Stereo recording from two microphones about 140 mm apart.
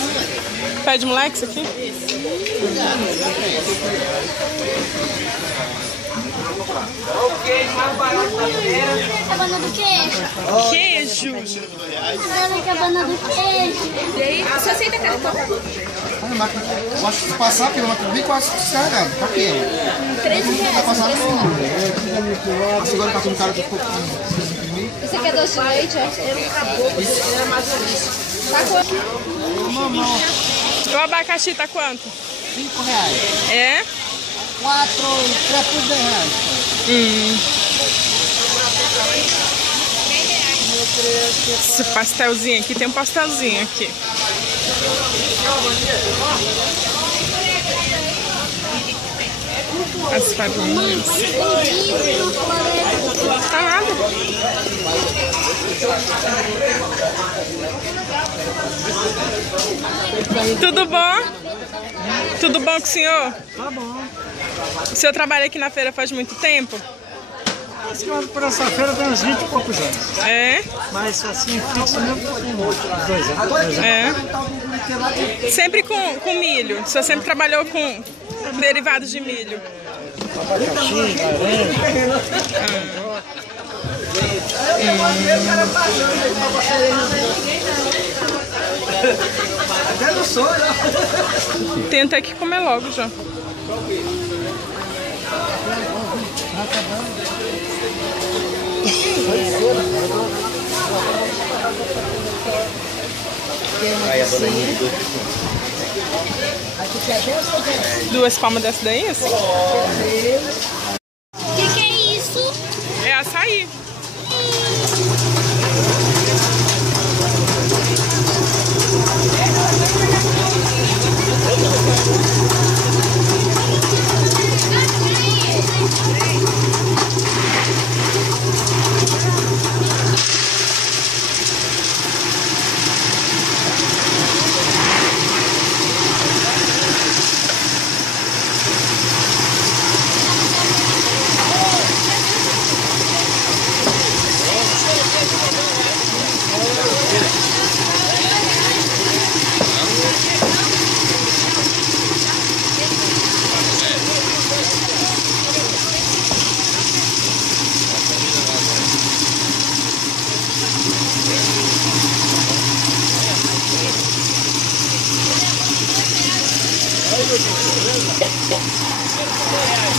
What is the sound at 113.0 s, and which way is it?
Vehicle, 10° right (ahead or behind).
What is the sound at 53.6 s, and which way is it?
Speech, 10° right (ahead or behind).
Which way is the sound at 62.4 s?
15° right (ahead or behind).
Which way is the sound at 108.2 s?
Centre (ahead or behind).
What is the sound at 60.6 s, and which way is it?
Speech, 10° right (ahead or behind).